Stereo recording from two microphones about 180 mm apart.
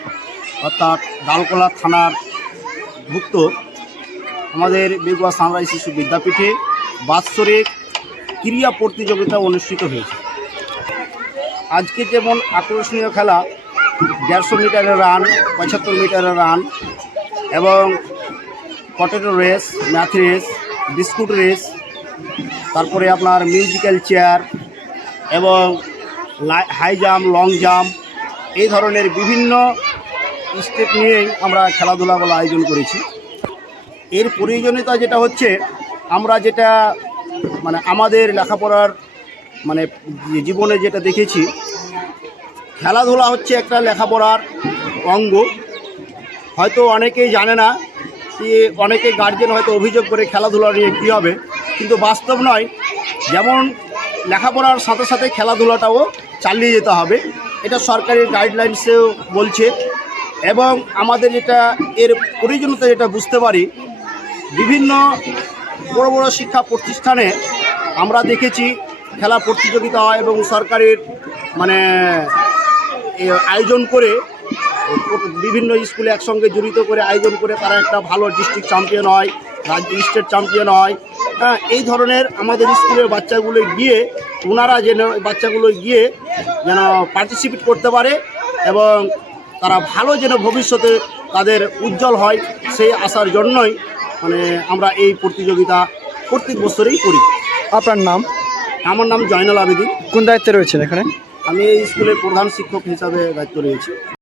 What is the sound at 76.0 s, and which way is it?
Speech, 5° left (ahead or behind).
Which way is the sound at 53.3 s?
10° left (ahead or behind).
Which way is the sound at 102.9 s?
15° left (ahead or behind).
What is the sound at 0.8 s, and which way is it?
Speech, 10° left (ahead or behind).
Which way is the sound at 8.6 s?
10° left (ahead or behind).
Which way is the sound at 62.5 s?
10° left (ahead or behind).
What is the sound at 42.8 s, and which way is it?
A man's voice, 15° left (ahead or behind).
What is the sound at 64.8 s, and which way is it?
Speech, 10° left (ahead or behind).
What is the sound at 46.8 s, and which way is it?
A man's voice, 10° left (ahead or behind).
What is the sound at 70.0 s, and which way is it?
A man's voice, 30° left (ahead or behind).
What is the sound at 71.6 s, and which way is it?
Speech, 10° left (ahead or behind).